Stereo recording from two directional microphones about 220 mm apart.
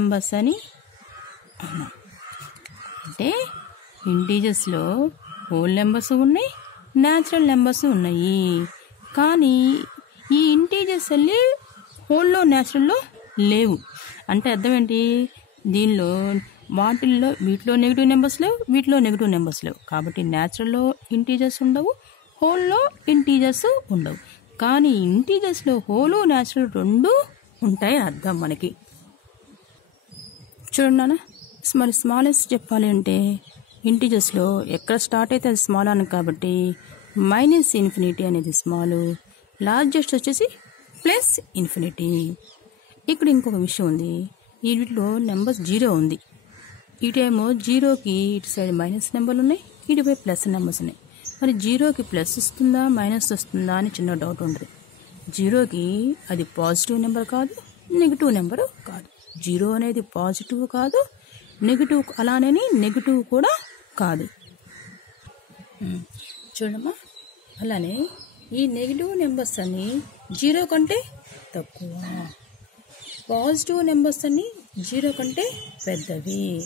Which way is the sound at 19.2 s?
45° left (ahead or behind).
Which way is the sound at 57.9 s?
45° left (ahead or behind).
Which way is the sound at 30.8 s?
50° left (ahead or behind).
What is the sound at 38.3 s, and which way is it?
Speech, 50° left (ahead or behind).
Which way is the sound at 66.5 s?
35° left (ahead or behind).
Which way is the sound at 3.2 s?
45° left (ahead or behind).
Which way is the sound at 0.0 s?
45° left (ahead or behind).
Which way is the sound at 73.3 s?
40° left (ahead or behind).